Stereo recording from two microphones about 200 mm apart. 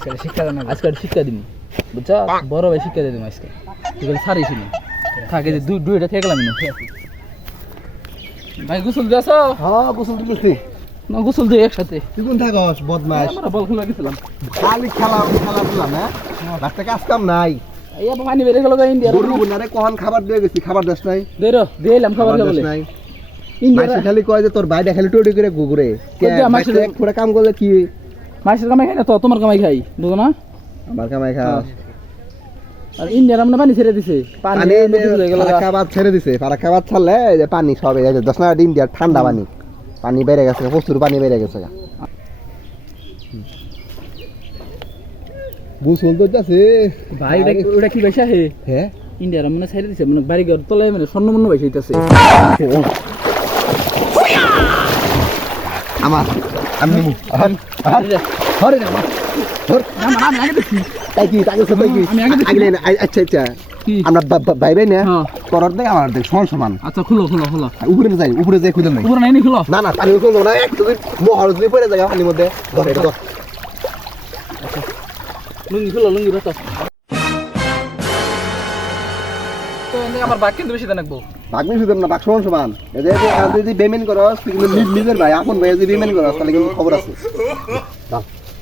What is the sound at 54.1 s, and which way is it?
Music, centre (ahead or behind).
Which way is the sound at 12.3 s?
45° left (ahead or behind).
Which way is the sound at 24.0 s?
Centre (ahead or behind).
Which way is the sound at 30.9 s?
5° left (ahead or behind).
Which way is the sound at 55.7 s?
Centre (ahead or behind).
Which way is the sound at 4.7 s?
5° right (ahead or behind).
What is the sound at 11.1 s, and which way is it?
Speech, centre (ahead or behind).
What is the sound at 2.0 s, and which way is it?
Speech, centre (ahead or behind).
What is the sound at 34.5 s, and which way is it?
A man's voice, centre (ahead or behind).